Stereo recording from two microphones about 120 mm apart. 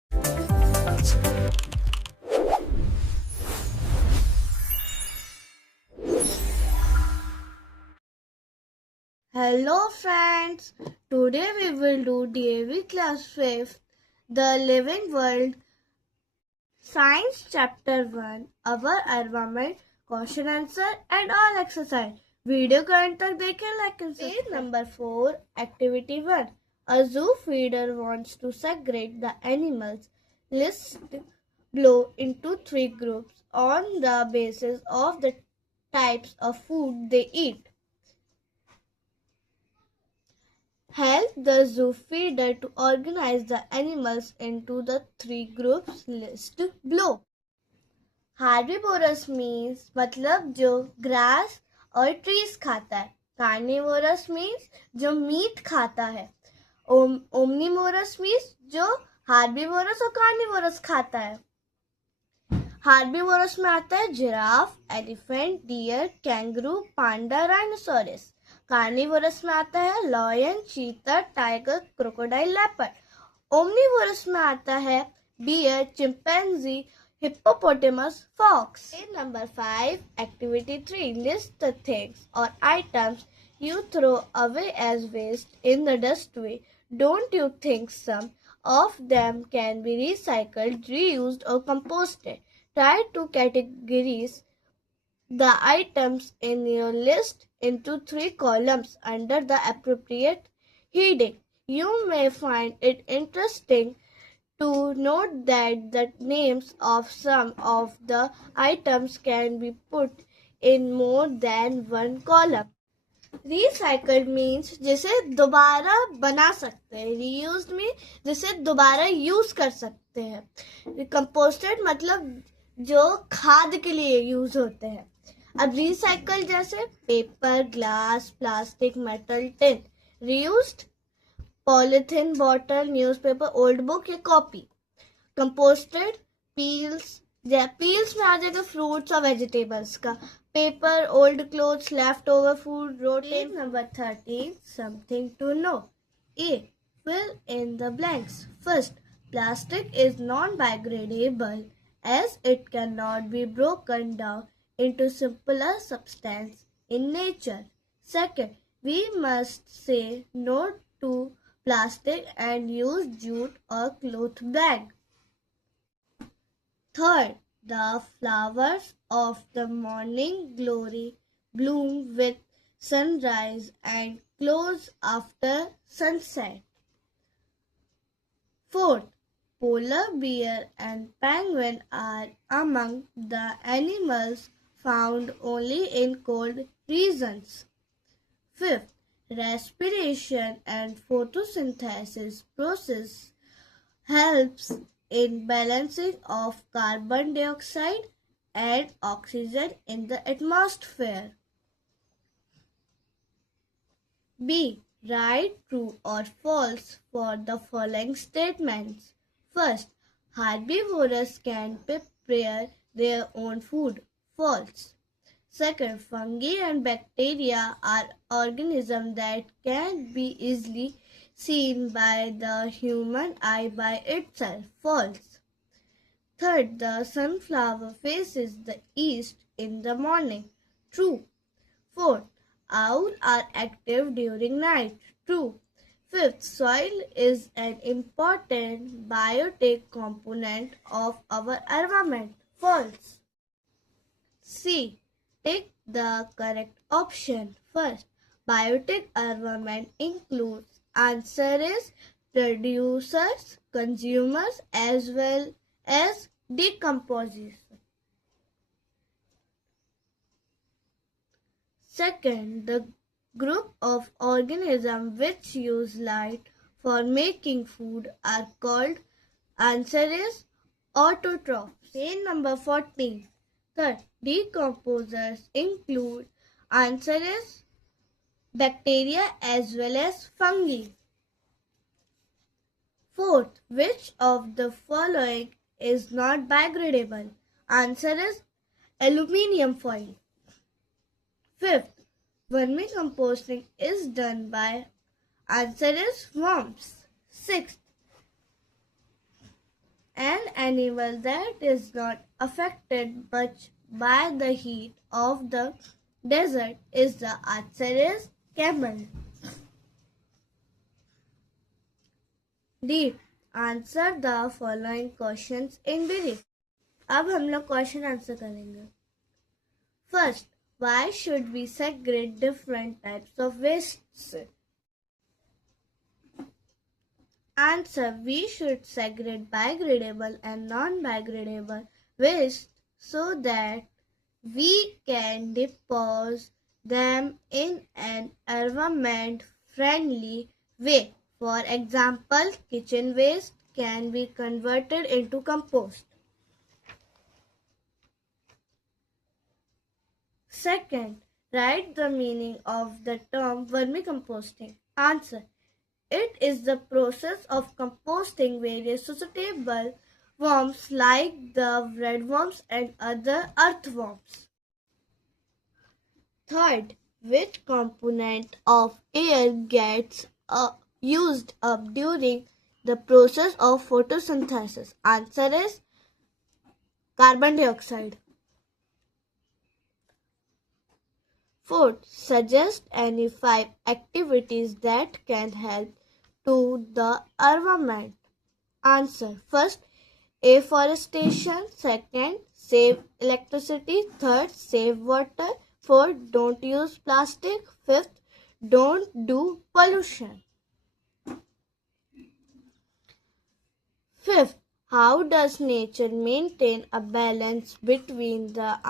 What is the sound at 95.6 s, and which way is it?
Speech, 40° right (ahead or behind).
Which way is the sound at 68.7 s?
25° right (ahead or behind).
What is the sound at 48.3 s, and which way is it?
A woman's voice, 25° right (ahead or behind).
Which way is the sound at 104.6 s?
40° right (ahead or behind).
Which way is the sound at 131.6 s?
30° right (ahead or behind).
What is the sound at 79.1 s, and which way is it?
A woman's voice, 40° right (ahead or behind).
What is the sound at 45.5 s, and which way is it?
A woman's voice, 40° right (ahead or behind).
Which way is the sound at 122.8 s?
45° right (ahead or behind).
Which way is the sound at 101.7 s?
50° right (ahead or behind).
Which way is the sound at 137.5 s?
30° right (ahead or behind).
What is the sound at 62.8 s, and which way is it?
A woman's voice, 25° right (ahead or behind).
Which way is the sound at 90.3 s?
45° right (ahead or behind).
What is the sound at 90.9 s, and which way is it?
A child's voice, 40° right (ahead or behind).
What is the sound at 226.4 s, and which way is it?
A woman's voice, 30° right (ahead or behind).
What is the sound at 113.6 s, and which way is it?
A woman's voice, 25° right (ahead or behind).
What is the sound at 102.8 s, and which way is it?
Speech, 30° right (ahead or behind).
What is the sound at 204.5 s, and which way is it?
A child's voice, 30° right (ahead or behind).